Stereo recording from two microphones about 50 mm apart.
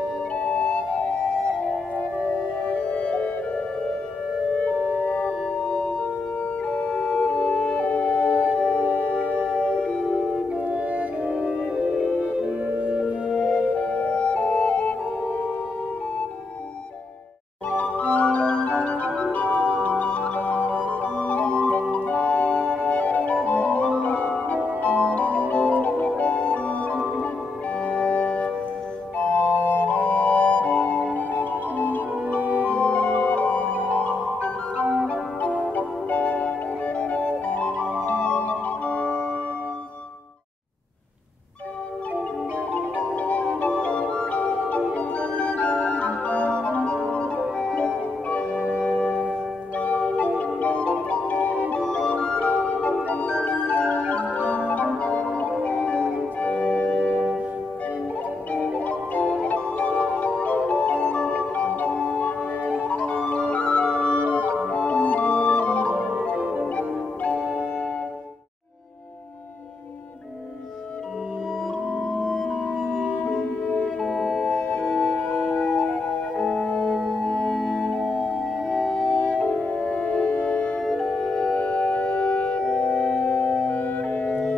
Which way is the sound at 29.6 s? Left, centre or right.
Left.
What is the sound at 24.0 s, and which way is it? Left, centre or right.
Music, left.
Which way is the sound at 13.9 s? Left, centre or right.
Left.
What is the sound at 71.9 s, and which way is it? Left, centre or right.
Music, centre.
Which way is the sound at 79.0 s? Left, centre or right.
Left.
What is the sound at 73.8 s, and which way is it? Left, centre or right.
Music, centre.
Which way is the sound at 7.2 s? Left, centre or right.
Left.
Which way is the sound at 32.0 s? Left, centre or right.
Right.